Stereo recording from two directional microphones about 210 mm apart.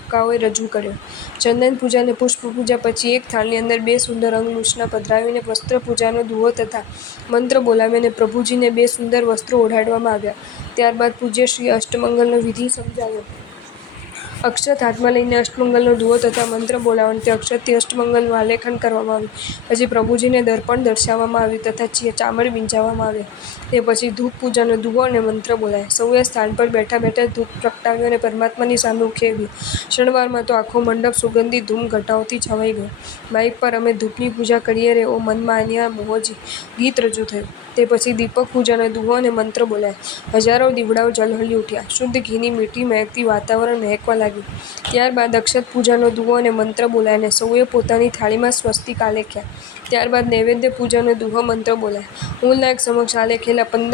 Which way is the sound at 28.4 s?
20° left (ahead or behind).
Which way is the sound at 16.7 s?
15° left (ahead or behind).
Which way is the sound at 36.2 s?
20° left (ahead or behind).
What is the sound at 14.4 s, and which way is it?
Speech, 20° left (ahead or behind).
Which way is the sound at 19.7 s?
20° left (ahead or behind).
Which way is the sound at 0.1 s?
20° left (ahead or behind).